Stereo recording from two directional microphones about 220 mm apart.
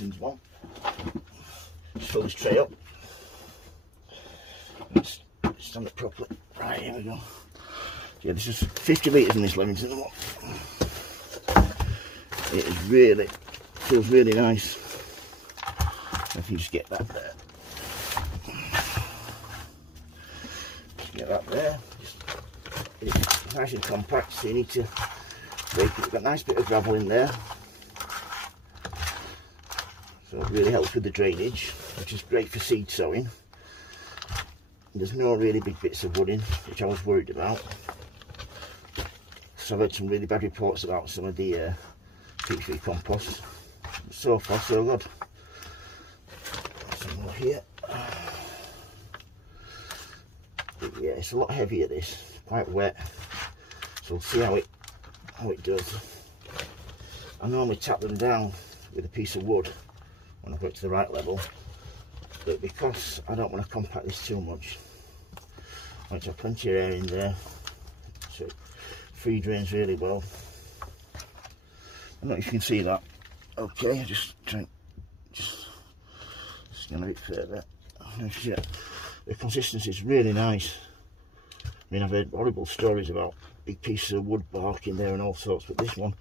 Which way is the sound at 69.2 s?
45° right (ahead or behind).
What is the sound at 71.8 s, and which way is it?
Speech, 45° right (ahead or behind).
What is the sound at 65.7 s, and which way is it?
Speech, 45° right (ahead or behind).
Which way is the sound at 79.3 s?
35° right (ahead or behind).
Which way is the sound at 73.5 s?
20° right (ahead or behind).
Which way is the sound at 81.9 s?
30° right (ahead or behind).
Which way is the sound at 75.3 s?
20° right (ahead or behind).